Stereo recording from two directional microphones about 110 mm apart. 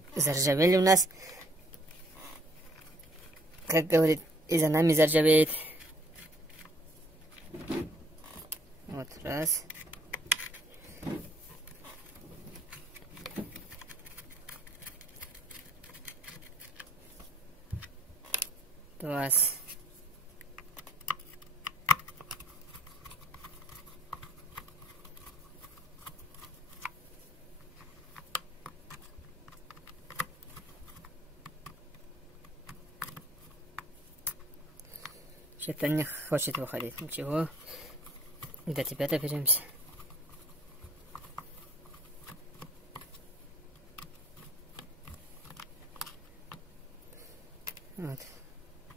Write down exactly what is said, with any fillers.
заржавели у нас. Как говорит, и за нами заржавеет. Вот раз. Два. Что-то не хочет выходить. Ничего. До тебя доберемся. Вот.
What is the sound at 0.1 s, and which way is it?
Speech, 30° right (ahead or behind).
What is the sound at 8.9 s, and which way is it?
Speech, 25° right (ahead or behind).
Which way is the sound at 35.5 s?
15° right (ahead or behind).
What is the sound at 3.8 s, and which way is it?
Speech, 25° right (ahead or behind).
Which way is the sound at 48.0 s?
30° right (ahead or behind).